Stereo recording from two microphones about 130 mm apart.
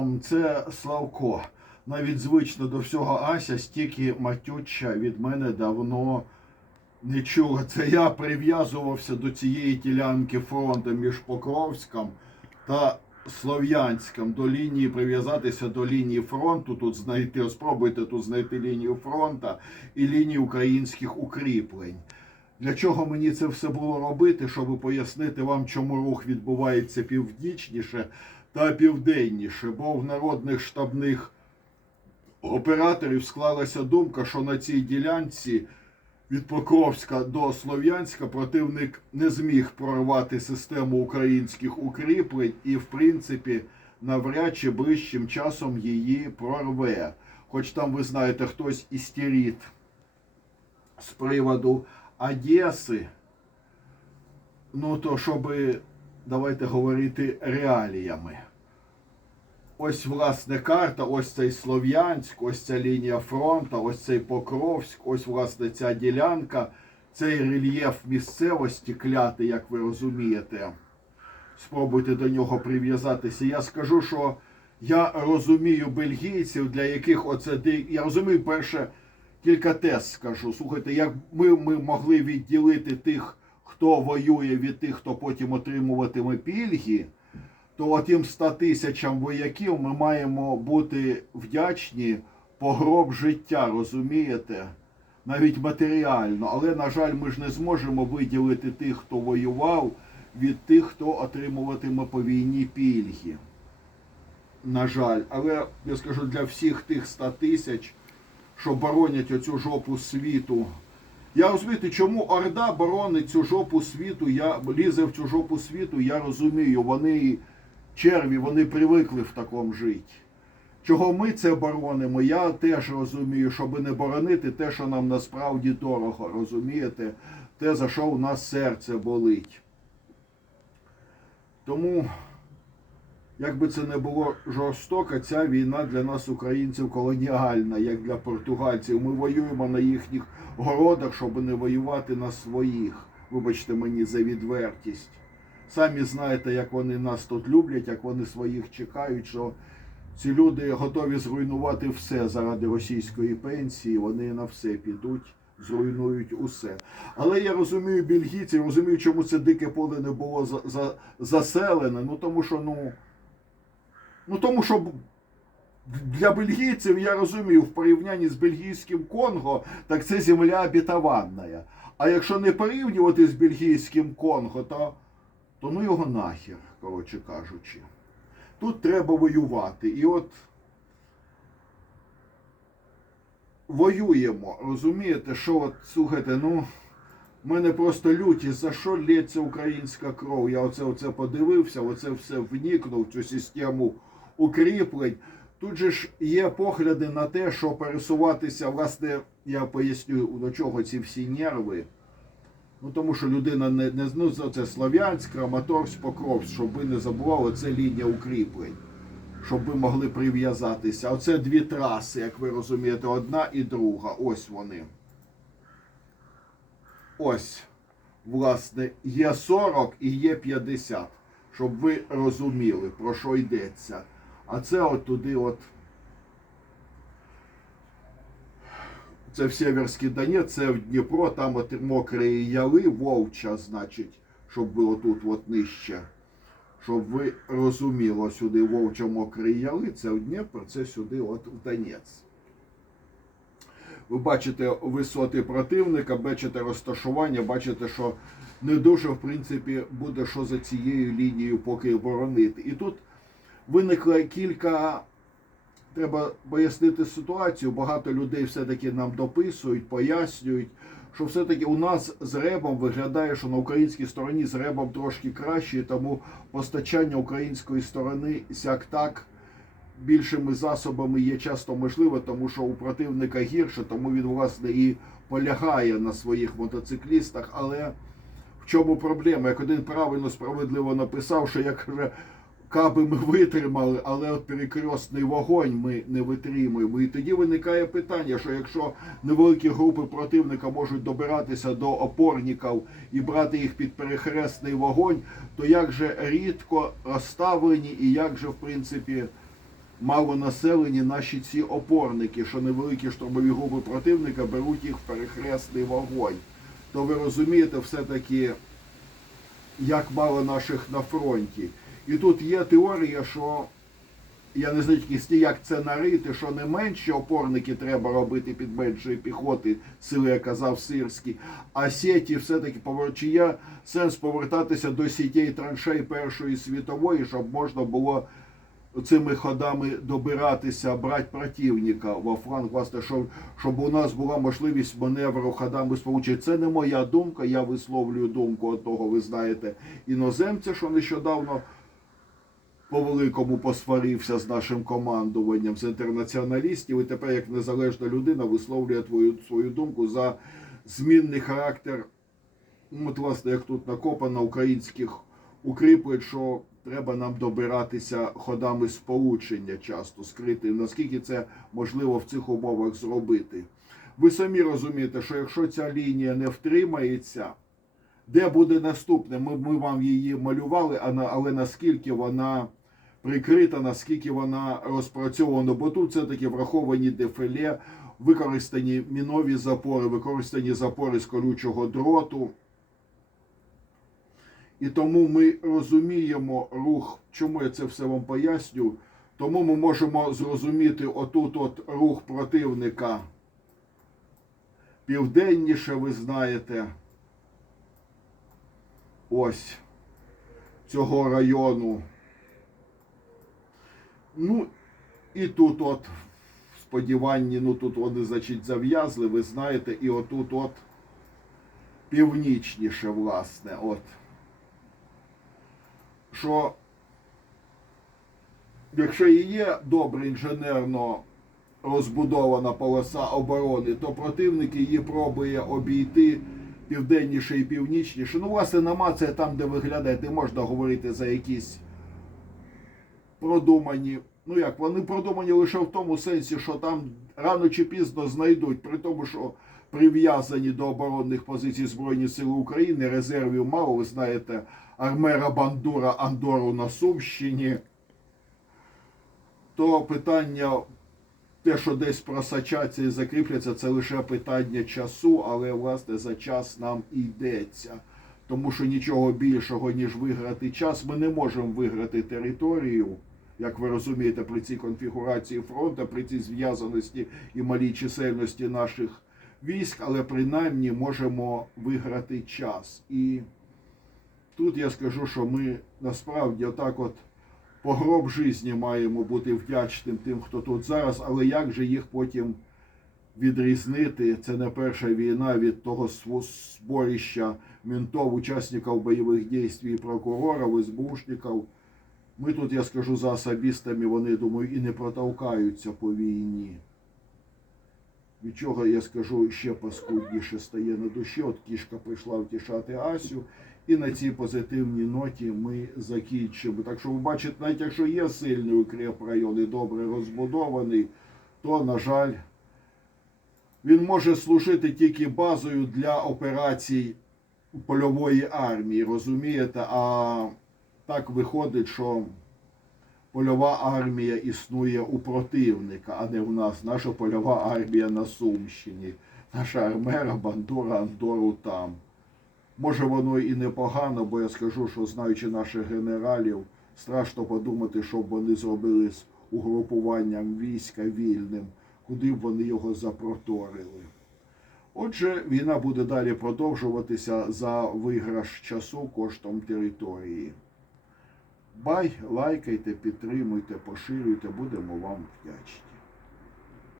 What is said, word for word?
Це Славко. Навіть звично до всього Ася, стільки матюча від мене давно не чула. Це я прив'язувався до цієї ділянки фронту між Покровськом та Слов'янськом. До лінії, прив'язатися до лінії фронту, тут знайти, спробуйте тут знайти лінію фронту і лінію українських укріплень. Для чого мені це все було робити? Щоб пояснити вам, чому рух відбувається північніше та південніше. Бо в народних штабних операторів склалася думка, що на цій ділянці від Покровська до Слов'янська противник не зміг прорвати систему українських укріплень і, в принципі, навряд чи ближчим часом її прорве. Хоч там, ви знаєте, хтось істерить з приводу Одеси, ну то, щоб, давайте говорити реаліями. Ось, власне, карта, ось цей Слов'янськ, ось ця лінія фронту, ось цей Покровськ, ось, власне, ця ділянка, цей рельєф місцевості клятий, як ви розумієте. Спробуйте до нього прив'язатися. Я скажу, що я розумію бельгійців, для яких оце... Я розумію, перше, кілька тез скажу. Слухайте, як ми, ми могли відділити тих, хто воює, від тих, хто потім отримуватиме пільги, то тим ста тисячам вояків ми маємо бути вдячні по гроб життя, розумієте? Навіть матеріально. Але, на жаль, ми ж не зможемо виділити тих, хто воював, від тих, хто отримуватиме по війні пільги. На жаль. Але, я скажу, для всіх тих ста тисяч, що боронять оцю жопу світу. Я розумію, чому Орда боронить цю жопу світу, я, лізе в цю жопу світу, я розумію, вони черві, вони привикли в такому жити. Чого ми це боронимо, я теж розумію, щоб не боронити те, що нам насправді дорого, розумієте? Те, за що у нас серце болить. Тому, як би це не було жорстоко, ця війна для нас, українців, колоніальна, як для португальців. Ми воюємо на їхніх городах, щоб не воювати на своїх. Вибачте мені за відвертість. Самі знаєте, як вони нас тут люблять, як вони своїх чекають, що ці люди готові зруйнувати все заради російської пенсії, вони на все підуть, зруйнують усе. Але я розумію бельгійців, розумію, чому це дике поле не було за, за, заселене, ну тому що, ну, ну тому що для бельгійців, я розумію, в порівнянні з бельгійським Конго, так це земля обітованна. А якщо не порівнювати з бельгійським Конго, то то ну його нахер, коротше кажучи. Тут треба воювати. І от воюємо, розумієте, що от, слухайте, ну, в мене просто лютість, за що лється українська кров. Я оце, оце подивився, оце все вникнув в цю систему укріплень. Тут же ж є погляди на те, що пересуватися, власне, я поясню, до чого ці всі нерви. Ну, тому що людина не, не ну, це Слов'янськ, Краматорськ, Покровськ, щоб ви не забували, це лінія укріплень, щоб ви могли прив'язатися. Оце дві траси, як ви розумієте, одна і друга. Ось вони. Ось, власне, є сорок і є п'ятдесят, щоб ви розуміли, про що йдеться. А це от туди от, це в Сєвєрський Донець, це в Дніпро, там от мокрі яли, Вовча, значить, щоб ви отут от нижче, щоб ви розуміли, сюди Вовча, мокрі яли, це в Дніпро, це сюди от в Донець. Ви бачите висоти противника, бачите розташування, бачите, що не дуже, в принципі, буде що за цією лінією поки боронити. І тут виникло кілька, треба пояснити ситуацію, багато людей все-таки нам дописують, пояснюють, що все-таки у нас з РЕБом виглядає, що на українській стороні з РЕБом трошки краще, тому постачання української сторони сяк-так більшими засобами є часто можливе, тому що у противника гірше, тому він, власне, і полягає на своїх мотоциклістах, але в чому проблема? Як один правильно, справедливо написав, що як каби ми витримали, але от перекрестний вогонь ми не витримуємо. І тоді виникає питання, що якщо невеликі групи противника можуть добиратися до опорників і брати їх під перехресний вогонь, то як же рідко розставлені і як же, в принципі, малонаселені наші ці опорники, що невеликі штурмові групи противника беруть їх в перехресний вогонь. То ви розумієте все-таки, як мало наших на фронті. І тут є теорія, що, я не знаю, як це нарити, що не менші опорники треба робити під меншої піхоти, сили, як казав Сирський, а сіті все-таки, чи є сенс повертатися до сітей траншей Першої світової, щоб можна було цими ходами добиратися, брати противника во фланг, власне, щоб, щоб у нас була можливість маневру ходами сполучення. Це не моя думка, я висловлюю думку одного, ви знаєте, іноземця, що нещодавно по-великому посварився з нашим командуванням, з інтернаціоналістів, і тепер, як незалежна людина, висловлює твою, свою думку за змінний характер, от, власне, як тут накопано, українських укріплень, що треба нам добиратися ходами сполучення часто, скрити, наскільки це можливо в цих умовах зробити. Ви самі розумієте, що якщо ця лінія не втримається, де буде наступне? Ми, ми вам її малювали, але наскільки вона прикрита, наскільки вона розпрацьована, бо тут все-таки враховані дефіле, використані мінові запори, використані запори з колючого дроту. І тому ми розуміємо рух, чому я це все вам поясню, тому ми можемо зрозуміти отут от рух противника південніше, ви знаєте, ось цього району. Ну, і тут от, в сподіванні, ну тут вони, значить, зав'язли, ви знаєте, і отут от північніше, власне, от. Що, якщо і є добре інженерно розбудована полоса оборони, то противник її пробує обійти південніше і північніше. Ну, власне, намацає там, де виглядає, не можна говорити за якісь продумані. Ну як, вони продумані лише в тому сенсі, що там рано чи пізно знайдуть, при тому, що прив'язані до оборонних позицій Збройні Сили України, резервів мало, ви знаєте, Армера Бандура Андору на Сумщині, то питання, те, що десь просачаться і закріпляться, це лише питання часу, але, власне, за час нам і йдеться. Тому що нічого більшого, ніж виграти час, ми не можемо виграти територію, як ви розумієте, при цій конфігурації фронту, при цій зв'язаності і малій чисельності наших військ, але принаймні можемо виграти час. І тут я скажу, що ми насправді отак от по гроб житті маємо бути вдячним тим, хто тут зараз, але як же їх потім відрізнити? Це не перша війна від того зборища ментов, учасників бойових дій і прокурорів, і СБУшників. Ми тут, я скажу, за особистами, вони, думаю, і не протовкаються по війні. Від чого, я скажу, ще паскудніше стає на душі. От кішка прийшла втішати Асю. І на цій позитивній ноті ми закінчимо. Так що ви бачите, навіть якщо є сильний укріпрайон і добре розбудований, то, на жаль, він може служити тільки базою для операцій польової армії, розумієте? А так виходить, що польова армія існує у противника, а не в нас. Наша польова армія на Сумщині. Наша Армера, Бандура, Андору там. Може воно і непогано, бо я скажу, що знаючи наших генералів, страшно подумати, що б вони зробили з угрупуванням війська вільним, куди б вони його запроторили. Отже, війна буде далі продовжуватися за виграш часу коштом території. Бай, лайкайте, підтримуйте, поширюйте, будемо вам вдячні.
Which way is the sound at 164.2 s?
15° right (ahead or behind).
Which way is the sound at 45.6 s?
10° right (ahead or behind).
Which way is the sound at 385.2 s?
5° left (ahead or behind).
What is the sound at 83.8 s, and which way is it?
A man's voice, 15° right (ahead or behind).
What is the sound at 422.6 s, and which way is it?
Speech, 10° left (ahead or behind).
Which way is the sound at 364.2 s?
10° left (ahead or behind).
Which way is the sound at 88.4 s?
10° left (ahead or behind).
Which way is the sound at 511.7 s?
10° left (ahead or behind).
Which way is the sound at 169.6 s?
10° left (ahead or behind).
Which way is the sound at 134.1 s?
20° right (ahead or behind).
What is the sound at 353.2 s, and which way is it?
Speech, 5° left (ahead or behind).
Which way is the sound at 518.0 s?
10° left (ahead or behind).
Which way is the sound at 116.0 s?
15° right (ahead or behind).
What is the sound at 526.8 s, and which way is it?
Speech, 15° right (ahead or behind).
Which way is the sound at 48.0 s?
10° left (ahead or behind).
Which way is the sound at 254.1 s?
10° left (ahead or behind).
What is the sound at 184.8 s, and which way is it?
Speech, 10° left (ahead or behind).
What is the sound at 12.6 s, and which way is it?
Speech, 5° left (ahead or behind).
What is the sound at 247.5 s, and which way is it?
Speech, 10° left (ahead or behind).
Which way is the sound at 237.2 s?
10° left (ahead or behind).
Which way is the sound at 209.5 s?
20° right (ahead or behind).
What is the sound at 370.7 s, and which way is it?
Speech, 15° left (ahead or behind).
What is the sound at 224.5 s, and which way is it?
Speech, 15° left (ahead or behind).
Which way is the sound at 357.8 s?
10° left (ahead or behind).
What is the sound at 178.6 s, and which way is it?
Speech, 10° left (ahead or behind).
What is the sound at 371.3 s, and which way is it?
Speech, 10° left (ahead or behind).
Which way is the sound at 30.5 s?
10° left (ahead or behind).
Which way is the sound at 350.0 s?
10° left (ahead or behind).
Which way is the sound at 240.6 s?
10° left (ahead or behind).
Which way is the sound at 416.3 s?
10° left (ahead or behind).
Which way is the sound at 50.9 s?
10° left (ahead or behind).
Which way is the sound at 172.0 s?
10° left (ahead or behind).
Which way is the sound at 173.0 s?
15° right (ahead or behind).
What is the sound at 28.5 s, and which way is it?
A man's voice, 5° left (ahead or behind).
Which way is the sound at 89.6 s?
15° right (ahead or behind).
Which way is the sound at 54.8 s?
15° right (ahead or behind).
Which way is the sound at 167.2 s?
15° right (ahead or behind).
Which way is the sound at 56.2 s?
10° left (ahead or behind).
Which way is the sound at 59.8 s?
10° left (ahead or behind).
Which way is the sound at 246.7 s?
15° right (ahead or behind).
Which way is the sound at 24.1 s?
10° left (ahead or behind).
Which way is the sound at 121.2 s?
10° left (ahead or behind).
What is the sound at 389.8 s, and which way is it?
Speech, 10° left (ahead or behind).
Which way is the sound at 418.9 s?
10° left (ahead or behind).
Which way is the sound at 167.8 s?
10° left (ahead or behind).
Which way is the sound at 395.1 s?
10° left (ahead or behind).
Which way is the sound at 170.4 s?
15° right (ahead or behind).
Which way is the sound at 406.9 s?
10° left (ahead or behind).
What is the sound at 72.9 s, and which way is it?
Speech, 10° left (ahead or behind).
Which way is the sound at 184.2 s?
20° right (ahead or behind).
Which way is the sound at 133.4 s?
10° left (ahead or behind).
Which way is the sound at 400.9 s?
5° left (ahead or behind).